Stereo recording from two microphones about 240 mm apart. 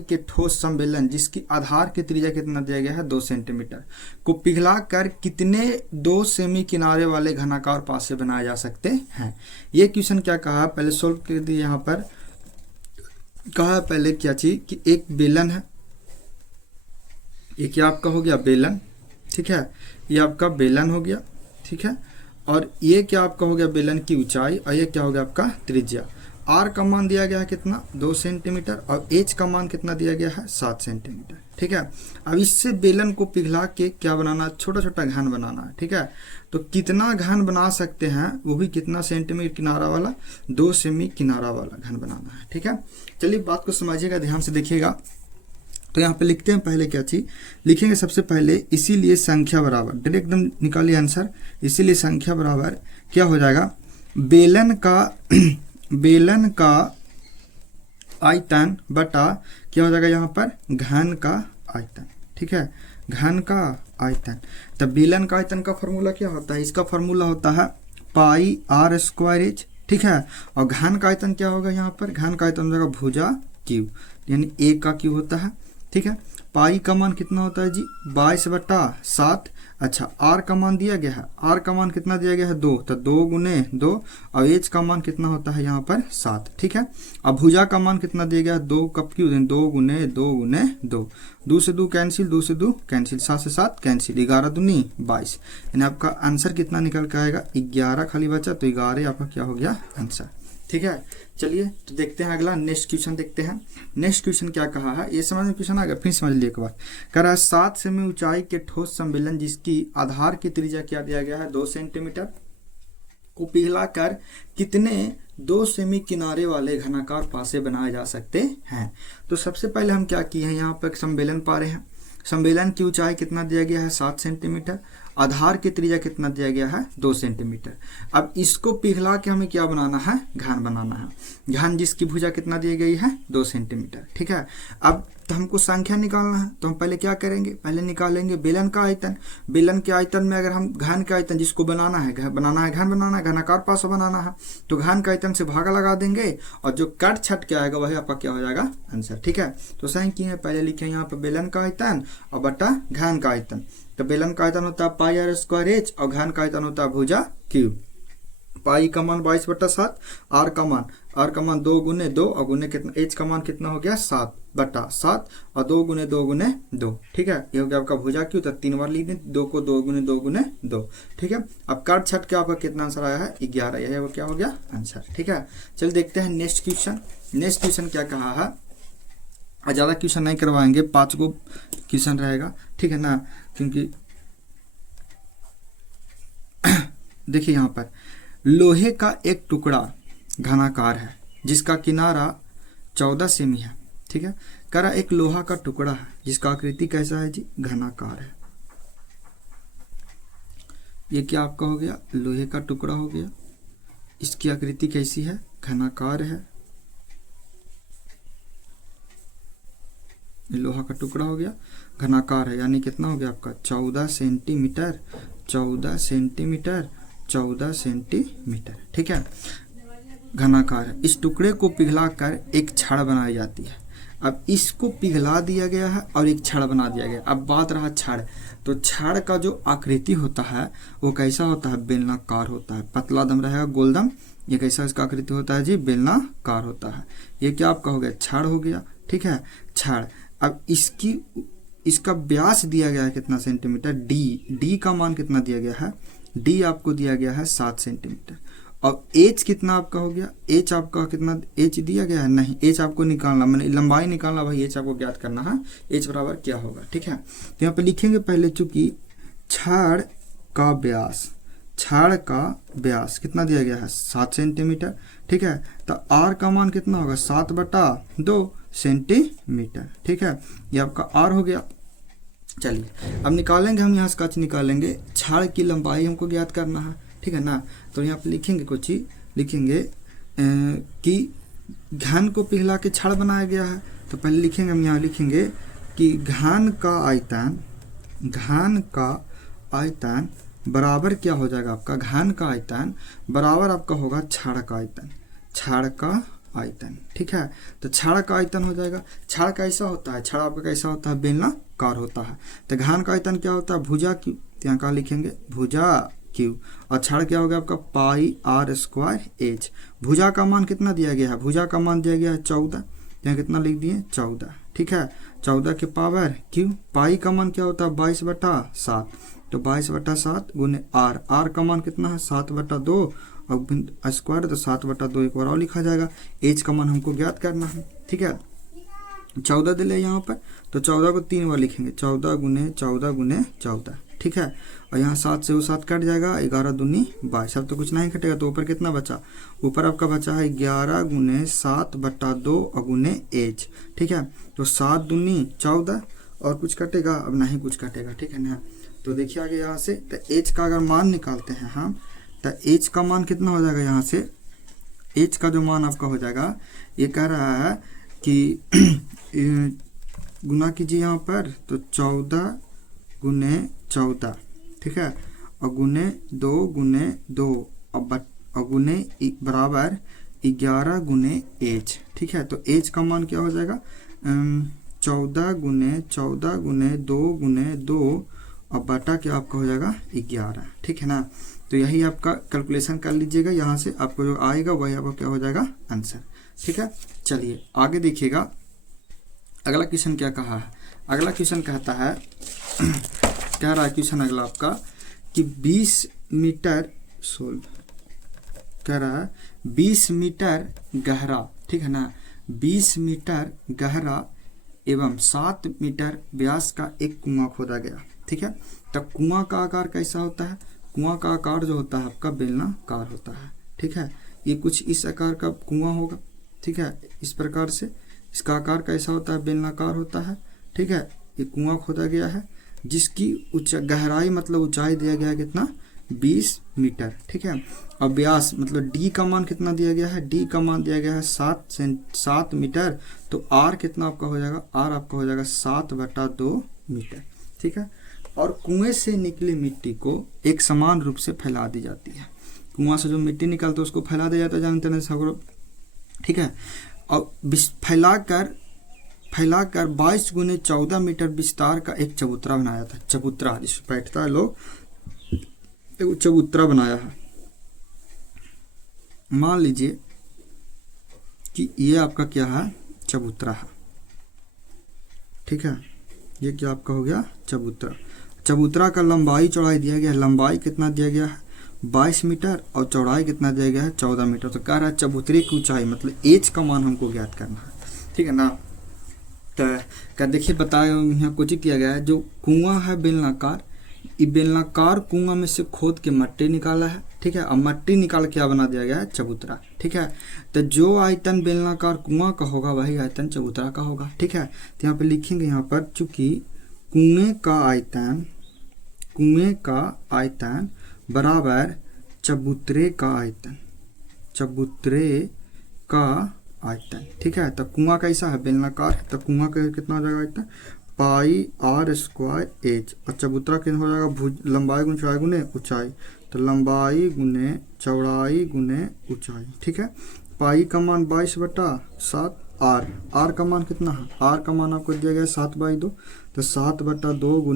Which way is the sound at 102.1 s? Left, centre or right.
Right.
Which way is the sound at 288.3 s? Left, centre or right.
Right.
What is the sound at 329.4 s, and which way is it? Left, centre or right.
Speech, right.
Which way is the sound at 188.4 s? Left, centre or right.
Right.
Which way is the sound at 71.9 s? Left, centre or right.
Right.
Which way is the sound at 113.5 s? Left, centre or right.
Right.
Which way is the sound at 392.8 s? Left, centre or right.
Right.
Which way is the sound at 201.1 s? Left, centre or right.
Right.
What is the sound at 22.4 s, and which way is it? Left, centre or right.
Speech, right.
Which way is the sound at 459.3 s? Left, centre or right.
Right.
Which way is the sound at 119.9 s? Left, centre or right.
Right.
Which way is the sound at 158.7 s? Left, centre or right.
Right.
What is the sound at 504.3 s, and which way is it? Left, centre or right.
Speech, right.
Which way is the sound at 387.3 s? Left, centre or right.
Right.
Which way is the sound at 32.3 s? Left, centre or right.
Right.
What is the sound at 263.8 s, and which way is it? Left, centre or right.
Speech, right.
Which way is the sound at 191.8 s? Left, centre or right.
Right.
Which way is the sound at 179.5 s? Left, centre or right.
Right.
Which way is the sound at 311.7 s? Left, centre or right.
Right.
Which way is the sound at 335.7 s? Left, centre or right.
Right.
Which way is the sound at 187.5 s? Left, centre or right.
Right.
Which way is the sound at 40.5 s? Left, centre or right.
Right.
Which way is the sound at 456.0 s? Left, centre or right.
Right.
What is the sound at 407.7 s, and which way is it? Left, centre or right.
Speech, right.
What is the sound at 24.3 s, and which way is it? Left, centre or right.
Speech, right.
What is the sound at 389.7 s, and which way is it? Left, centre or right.
Speech, right.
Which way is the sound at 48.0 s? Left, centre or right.
Right.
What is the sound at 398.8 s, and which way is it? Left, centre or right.
Speech, right.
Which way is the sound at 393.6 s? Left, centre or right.
Right.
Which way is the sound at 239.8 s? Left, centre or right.
Right.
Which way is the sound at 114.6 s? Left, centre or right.
Right.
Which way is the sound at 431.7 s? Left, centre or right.
Right.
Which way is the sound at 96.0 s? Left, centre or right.
Right.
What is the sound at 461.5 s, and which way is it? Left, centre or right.
Speech, right.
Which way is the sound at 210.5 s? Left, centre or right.
Right.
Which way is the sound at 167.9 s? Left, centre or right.
Right.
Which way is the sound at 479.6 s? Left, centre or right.
Right.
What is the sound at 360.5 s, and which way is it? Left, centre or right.
Speech, right.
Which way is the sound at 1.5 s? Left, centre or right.
Right.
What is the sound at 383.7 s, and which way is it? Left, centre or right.
Speech, right.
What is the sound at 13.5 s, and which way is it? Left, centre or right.
Speech, right.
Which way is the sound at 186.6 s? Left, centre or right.
Right.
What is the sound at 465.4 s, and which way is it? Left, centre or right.
Speech, right.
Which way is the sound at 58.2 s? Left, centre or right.
Right.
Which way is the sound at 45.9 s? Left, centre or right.
Right.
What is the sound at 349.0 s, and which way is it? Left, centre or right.
Speech, right.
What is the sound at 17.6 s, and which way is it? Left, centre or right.
Speech, right.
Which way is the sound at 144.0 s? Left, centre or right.
Right.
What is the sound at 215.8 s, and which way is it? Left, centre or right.
Speech, right.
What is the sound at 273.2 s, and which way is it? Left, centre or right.
Speech, right.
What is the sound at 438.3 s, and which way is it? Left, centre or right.
Speech, right.